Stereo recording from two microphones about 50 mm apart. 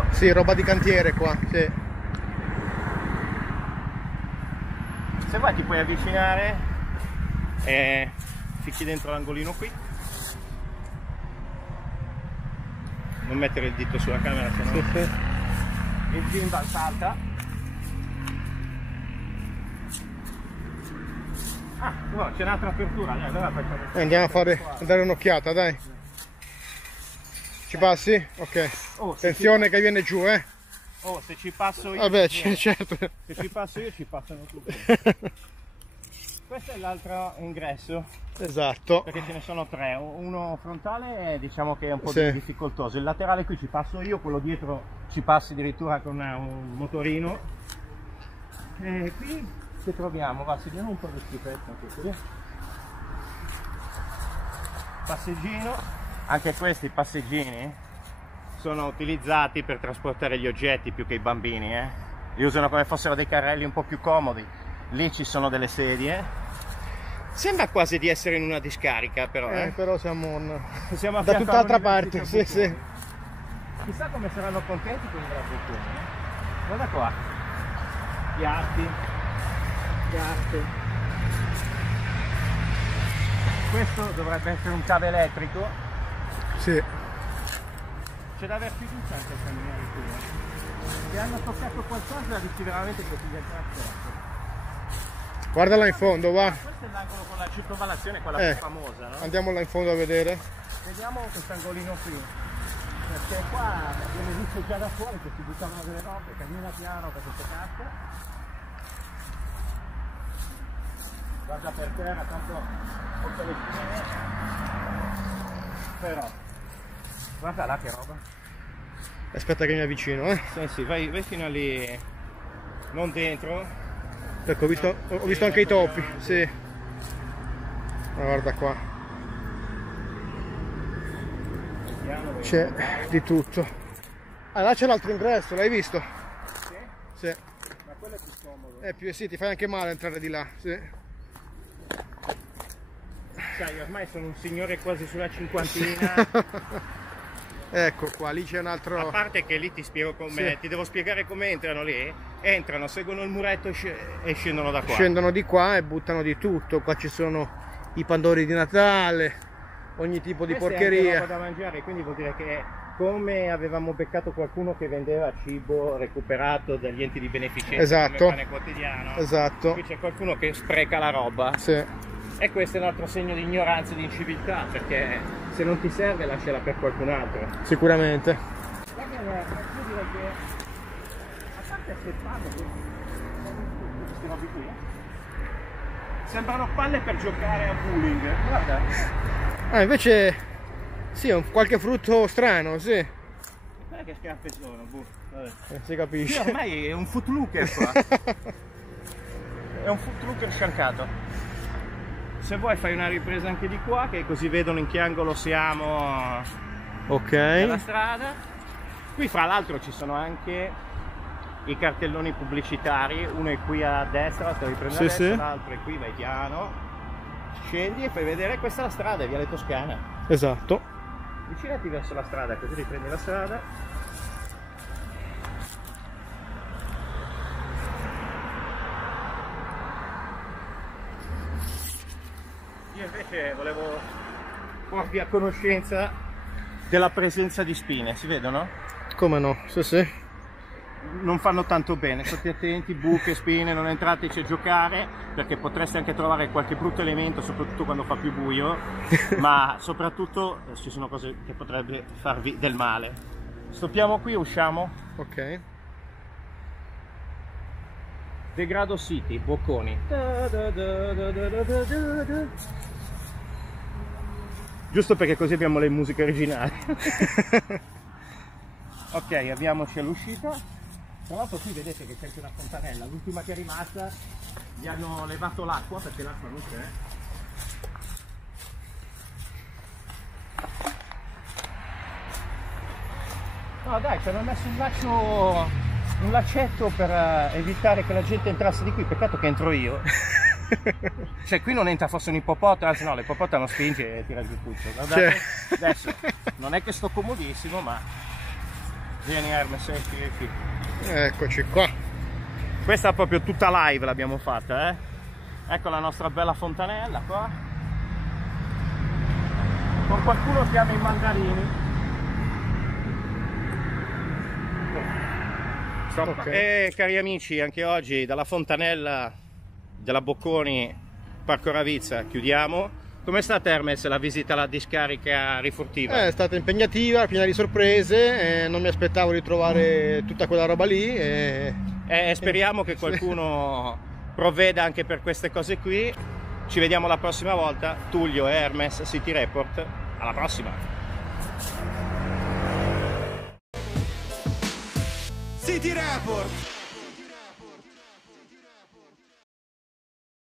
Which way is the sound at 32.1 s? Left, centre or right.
Centre.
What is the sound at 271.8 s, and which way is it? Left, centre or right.
Speech, right.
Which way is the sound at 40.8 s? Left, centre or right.
Right.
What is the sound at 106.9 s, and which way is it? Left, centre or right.
Speech, right.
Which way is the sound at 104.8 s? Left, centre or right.
Right.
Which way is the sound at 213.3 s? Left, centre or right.
Left.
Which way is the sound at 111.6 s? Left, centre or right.
Right.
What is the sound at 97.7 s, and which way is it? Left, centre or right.
Speech, right.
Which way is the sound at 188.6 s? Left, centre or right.
Centre.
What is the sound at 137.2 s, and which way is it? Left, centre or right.
Speech, centre.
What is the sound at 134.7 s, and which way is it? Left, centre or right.
Speech, left.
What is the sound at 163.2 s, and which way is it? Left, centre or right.
Speech, left.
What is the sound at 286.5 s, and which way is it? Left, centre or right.
Speech, right.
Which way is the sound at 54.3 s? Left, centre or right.
Right.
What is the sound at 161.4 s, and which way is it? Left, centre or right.
Speech, centre.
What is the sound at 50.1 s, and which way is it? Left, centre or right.
Speech, right.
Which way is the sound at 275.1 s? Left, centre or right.
Right.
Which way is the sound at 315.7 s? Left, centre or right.
Centre.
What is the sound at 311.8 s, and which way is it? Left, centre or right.
Vehicle, centre.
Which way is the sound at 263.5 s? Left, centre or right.
Centre.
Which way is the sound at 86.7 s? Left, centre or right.
Centre.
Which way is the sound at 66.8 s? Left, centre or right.
Centre.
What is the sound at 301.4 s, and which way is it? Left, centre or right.
Speech, centre.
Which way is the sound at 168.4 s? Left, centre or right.
Centre.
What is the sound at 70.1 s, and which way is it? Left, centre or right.
Speech, centre.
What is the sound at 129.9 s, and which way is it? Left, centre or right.
Vehicle, left.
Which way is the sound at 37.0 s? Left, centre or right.
Left.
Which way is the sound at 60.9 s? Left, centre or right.
Centre.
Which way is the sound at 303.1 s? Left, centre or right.
Centre.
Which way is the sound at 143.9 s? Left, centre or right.
Left.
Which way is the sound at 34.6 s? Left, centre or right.
Centre.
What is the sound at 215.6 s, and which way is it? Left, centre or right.
Speech, left.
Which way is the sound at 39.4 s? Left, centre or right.
Centre.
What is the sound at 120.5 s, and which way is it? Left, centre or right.
Speech, centre.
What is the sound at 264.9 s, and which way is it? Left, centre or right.
Speech, centre.